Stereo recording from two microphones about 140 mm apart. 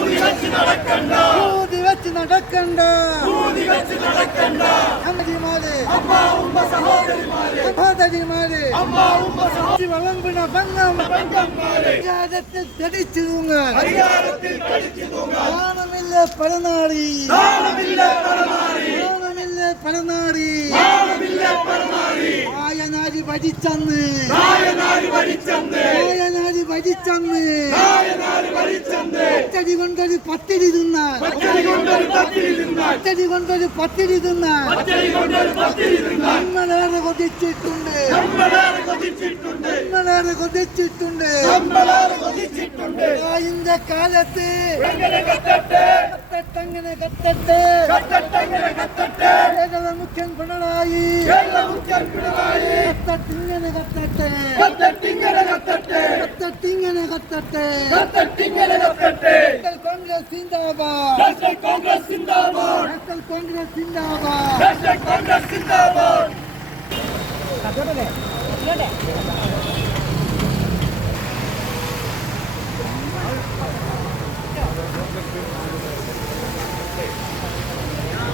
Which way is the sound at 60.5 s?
45° right (ahead or behind).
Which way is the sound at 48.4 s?
5° right (ahead or behind).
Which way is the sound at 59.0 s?
10° right (ahead or behind).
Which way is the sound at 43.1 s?
60° right (ahead or behind).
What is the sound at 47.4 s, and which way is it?
A man's voice, 35° right (ahead or behind).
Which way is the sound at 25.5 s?
10° right (ahead or behind).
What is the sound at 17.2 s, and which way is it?
Battle cry, 20° right (ahead or behind).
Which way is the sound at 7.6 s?
20° left (ahead or behind).